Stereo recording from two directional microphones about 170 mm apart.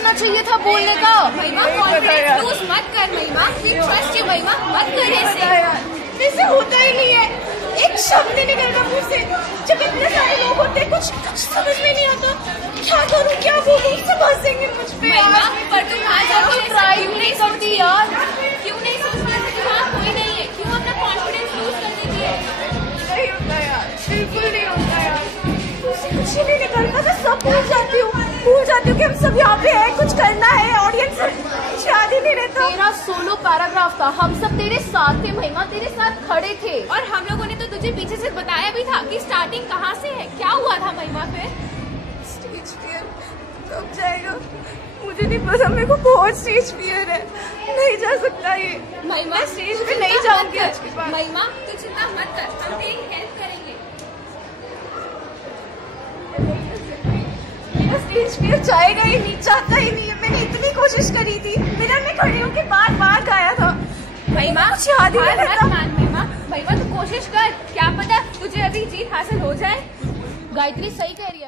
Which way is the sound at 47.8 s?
10° left (ahead or behind).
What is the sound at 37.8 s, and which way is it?
A woman's voice, centre (ahead or behind).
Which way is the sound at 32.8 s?
10° right (ahead or behind).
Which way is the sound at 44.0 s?
15° left (ahead or behind).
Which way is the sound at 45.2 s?
10° left (ahead or behind).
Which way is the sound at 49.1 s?
25° right (ahead or behind).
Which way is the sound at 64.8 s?
10° left (ahead or behind).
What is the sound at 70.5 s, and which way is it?
A woman's voice, 30° right (ahead or behind).